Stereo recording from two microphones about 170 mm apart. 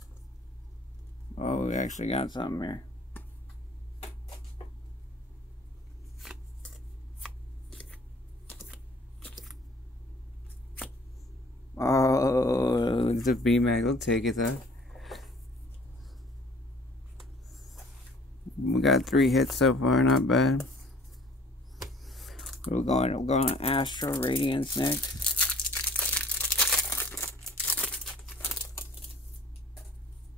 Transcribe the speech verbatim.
Oh, we actually got something here. Oh, it's a B MAG. We'll take it though. We got three hits so far, not bad. We're going, we're going Astral Radiance next.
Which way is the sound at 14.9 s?
Centre (ahead or behind).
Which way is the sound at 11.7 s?
20° left (ahead or behind).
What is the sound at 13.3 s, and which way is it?
Speech, centre (ahead or behind).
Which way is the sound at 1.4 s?
45° left (ahead or behind).